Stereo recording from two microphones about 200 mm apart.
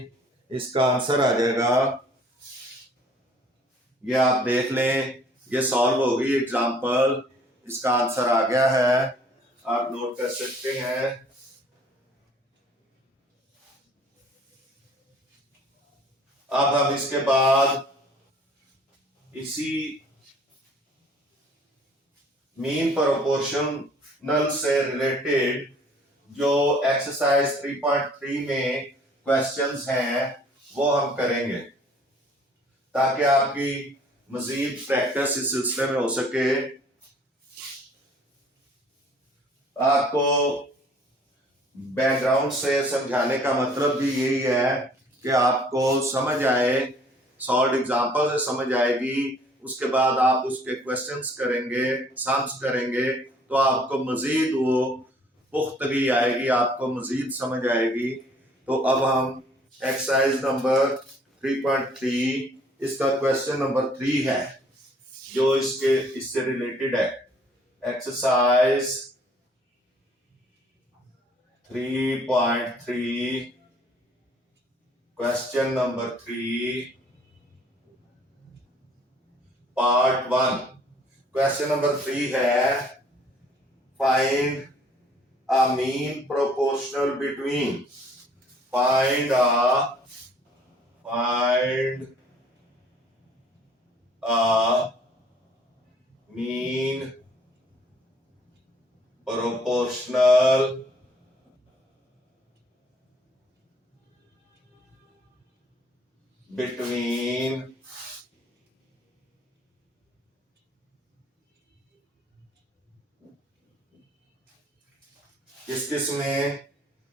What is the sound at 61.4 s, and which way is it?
Speech, 5° right (ahead or behind).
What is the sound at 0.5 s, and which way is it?
Speech, 25° right (ahead or behind).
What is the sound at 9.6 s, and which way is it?
Speech, 5° right (ahead or behind).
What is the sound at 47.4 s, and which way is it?
Speech, 10° right (ahead or behind).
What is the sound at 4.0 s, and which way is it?
A man's voice, 5° right (ahead or behind).